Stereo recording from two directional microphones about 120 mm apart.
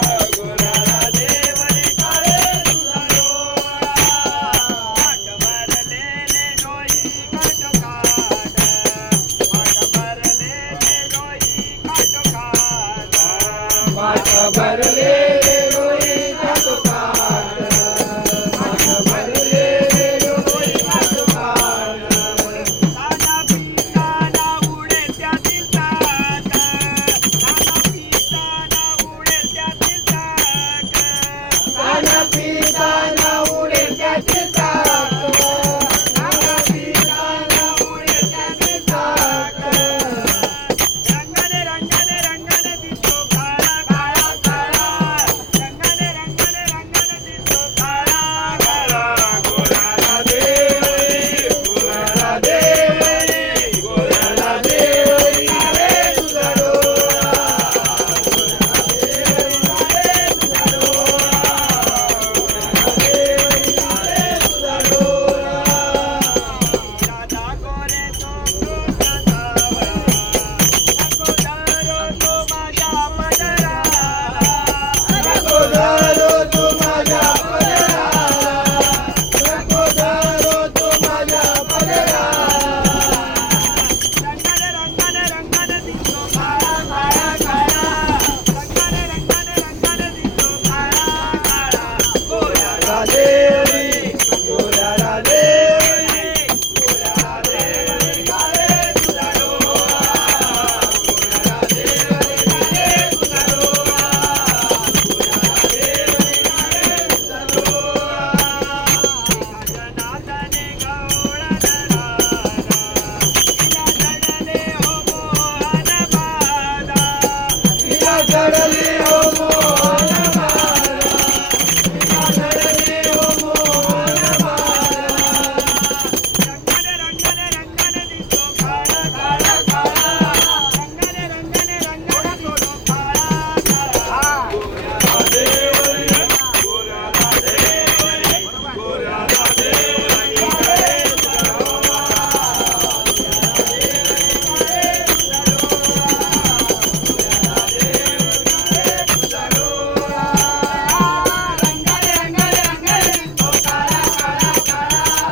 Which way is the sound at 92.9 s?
25° right (ahead or behind).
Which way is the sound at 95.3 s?
30° right (ahead or behind).